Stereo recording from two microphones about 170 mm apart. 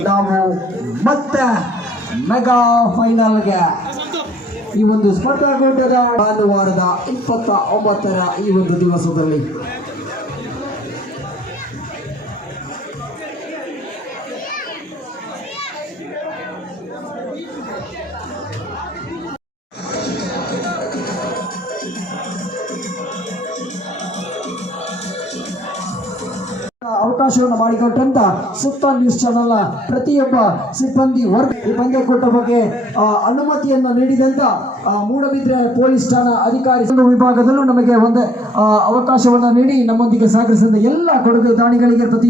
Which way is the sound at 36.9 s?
15° right (ahead or behind).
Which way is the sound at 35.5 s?
45° left (ahead or behind).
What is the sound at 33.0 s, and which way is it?
A man's voice, 45° left (ahead or behind).